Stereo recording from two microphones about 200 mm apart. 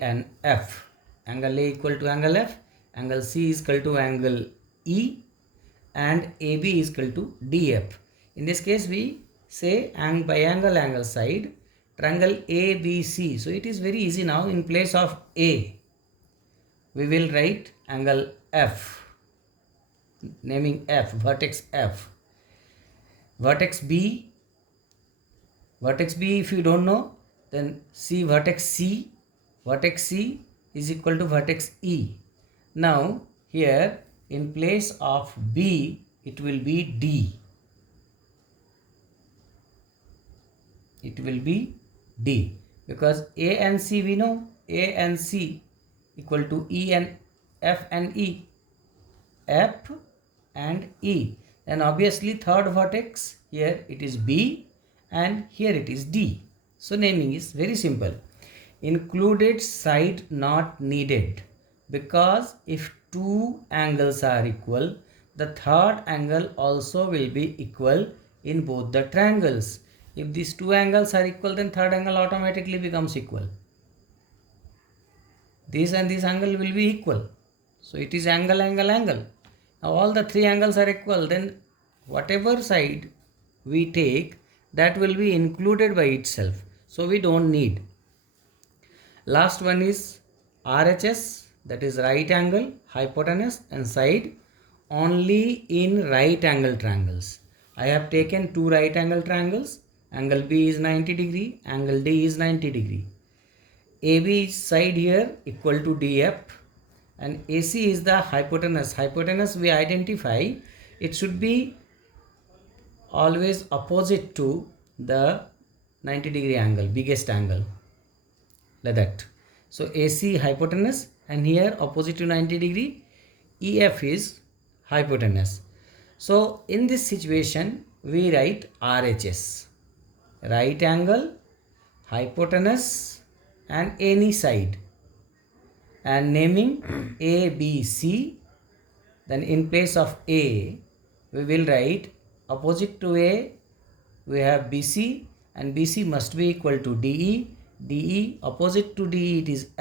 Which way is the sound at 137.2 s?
50° right (ahead or behind).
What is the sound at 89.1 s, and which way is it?
Speech, 55° right (ahead or behind).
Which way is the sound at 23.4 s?
50° right (ahead or behind).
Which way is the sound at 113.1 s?
50° right (ahead or behind).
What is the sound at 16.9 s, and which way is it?
Speech, 50° right (ahead or behind).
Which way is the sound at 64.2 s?
50° right (ahead or behind).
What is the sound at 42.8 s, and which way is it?
Speech, 50° right (ahead or behind).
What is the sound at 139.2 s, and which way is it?
Speech, 50° right (ahead or behind).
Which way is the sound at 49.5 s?
50° right (ahead or behind).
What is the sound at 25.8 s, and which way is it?
Speech, 50° right (ahead or behind).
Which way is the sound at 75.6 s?
55° right (ahead or behind).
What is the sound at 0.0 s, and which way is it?
Speech, 50° right (ahead or behind).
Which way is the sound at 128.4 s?
50° right (ahead or behind).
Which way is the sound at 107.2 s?
50° right (ahead or behind).